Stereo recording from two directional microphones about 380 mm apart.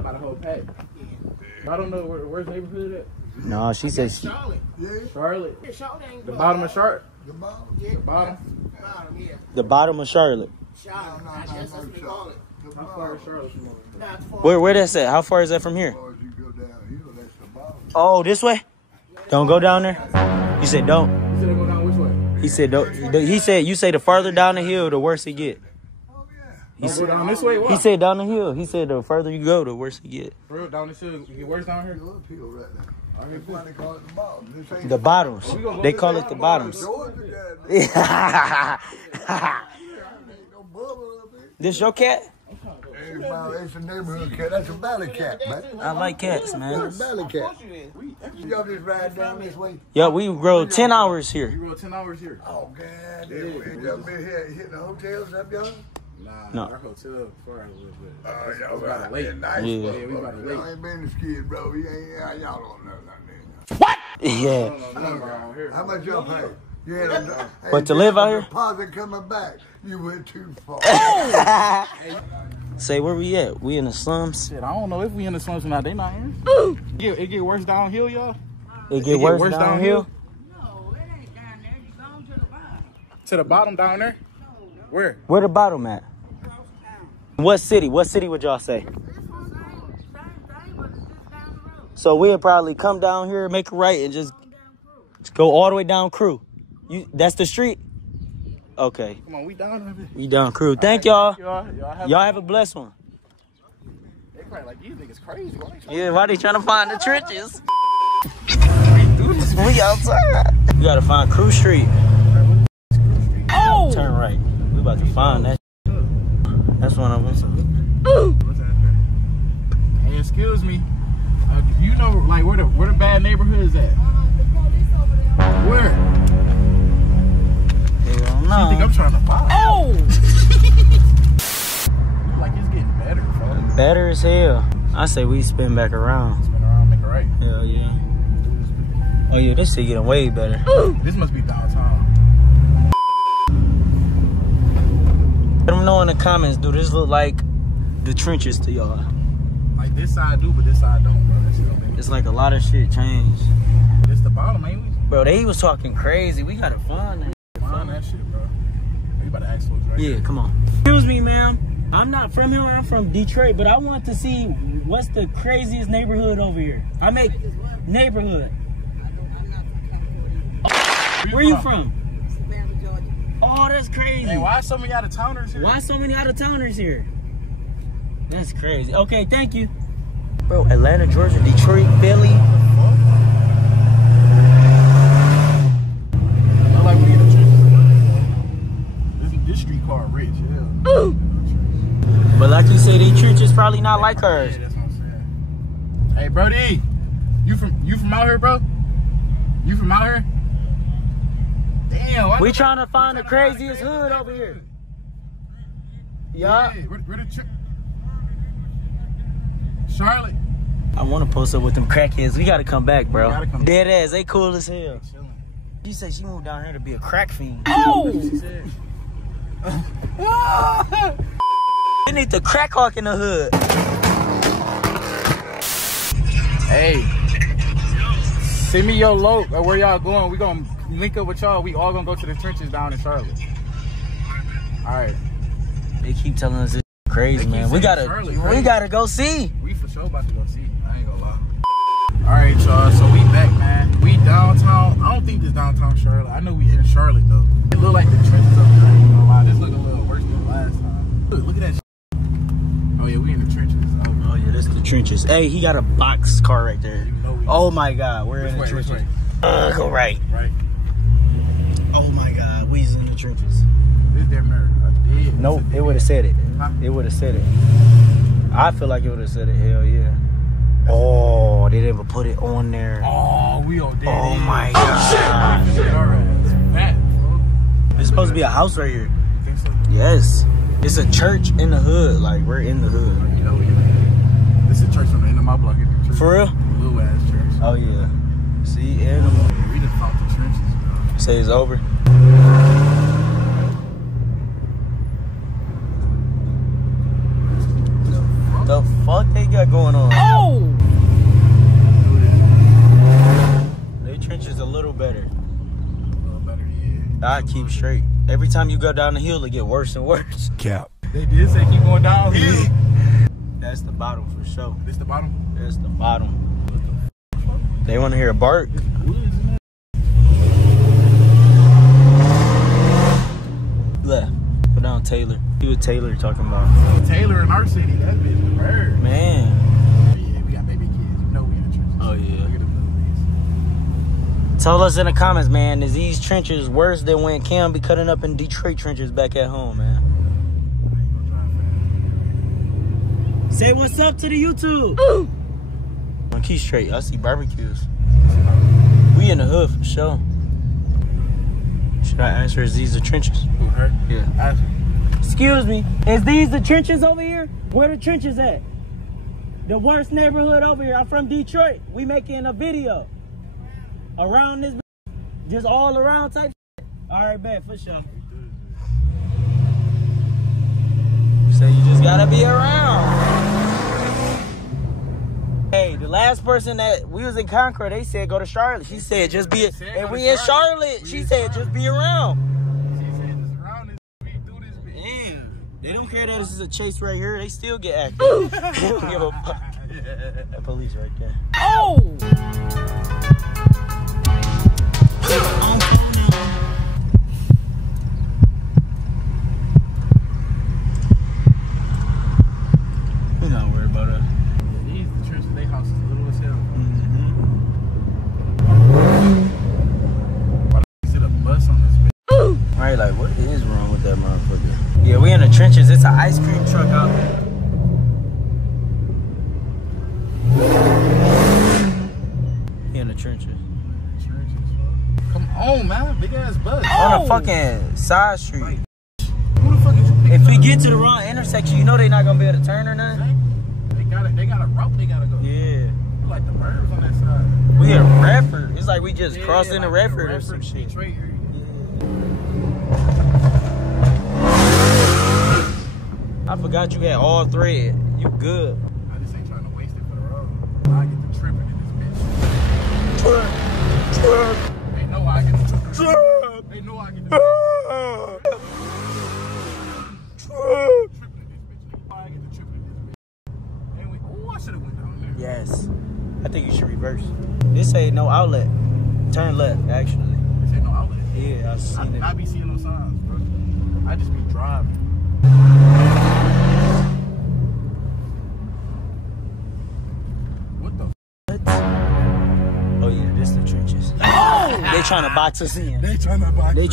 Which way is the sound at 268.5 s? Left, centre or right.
Centre.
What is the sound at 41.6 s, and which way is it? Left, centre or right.
A man's voice, centre.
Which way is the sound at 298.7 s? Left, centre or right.
Centre.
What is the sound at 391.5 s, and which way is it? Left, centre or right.
Speech, centre.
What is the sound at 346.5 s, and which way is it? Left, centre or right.
Speech, left.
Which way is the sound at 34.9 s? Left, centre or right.
Centre.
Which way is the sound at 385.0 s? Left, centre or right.
Right.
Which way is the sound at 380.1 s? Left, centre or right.
Centre.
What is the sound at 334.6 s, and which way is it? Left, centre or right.
Speech, centre.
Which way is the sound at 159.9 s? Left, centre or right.
Centre.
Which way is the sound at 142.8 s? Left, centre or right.
Centre.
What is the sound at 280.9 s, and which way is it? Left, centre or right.
Speech, centre.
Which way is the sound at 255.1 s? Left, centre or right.
Centre.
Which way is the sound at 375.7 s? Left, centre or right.
Centre.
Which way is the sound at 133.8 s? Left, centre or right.
Centre.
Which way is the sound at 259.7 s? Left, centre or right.
Centre.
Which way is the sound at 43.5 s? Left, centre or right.
Centre.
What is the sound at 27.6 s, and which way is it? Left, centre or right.
Speech, centre.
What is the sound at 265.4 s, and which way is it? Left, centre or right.
Speech, centre.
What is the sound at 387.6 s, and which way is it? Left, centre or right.
Speech, centre.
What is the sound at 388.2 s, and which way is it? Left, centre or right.
Speech, centre.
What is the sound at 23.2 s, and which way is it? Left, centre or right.
Speech, centre.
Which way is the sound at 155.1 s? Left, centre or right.
Left.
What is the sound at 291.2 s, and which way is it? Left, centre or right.
Speech, centre.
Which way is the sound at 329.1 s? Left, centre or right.
Left.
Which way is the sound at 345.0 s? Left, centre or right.
Centre.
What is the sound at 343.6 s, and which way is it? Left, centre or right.
Speech, right.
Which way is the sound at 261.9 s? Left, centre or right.
Right.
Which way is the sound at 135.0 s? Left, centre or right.
Centre.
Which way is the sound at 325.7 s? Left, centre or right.
Centre.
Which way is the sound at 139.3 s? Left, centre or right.
Centre.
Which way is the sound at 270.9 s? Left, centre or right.
Centre.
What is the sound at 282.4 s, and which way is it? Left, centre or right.
Speech, centre.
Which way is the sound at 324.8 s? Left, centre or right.
Centre.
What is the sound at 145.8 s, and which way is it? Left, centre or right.
Speech, centre.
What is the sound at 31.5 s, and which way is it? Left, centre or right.
Speech, right.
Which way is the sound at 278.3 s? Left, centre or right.
Centre.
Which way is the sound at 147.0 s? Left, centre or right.
Centre.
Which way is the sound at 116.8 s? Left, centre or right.
Centre.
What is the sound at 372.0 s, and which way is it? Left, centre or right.
Speech, centre.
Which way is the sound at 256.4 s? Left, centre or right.
Centre.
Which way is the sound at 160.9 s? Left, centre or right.
Right.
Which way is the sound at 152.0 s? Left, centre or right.
Centre.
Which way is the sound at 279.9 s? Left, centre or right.
Centre.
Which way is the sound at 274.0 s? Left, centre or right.
Centre.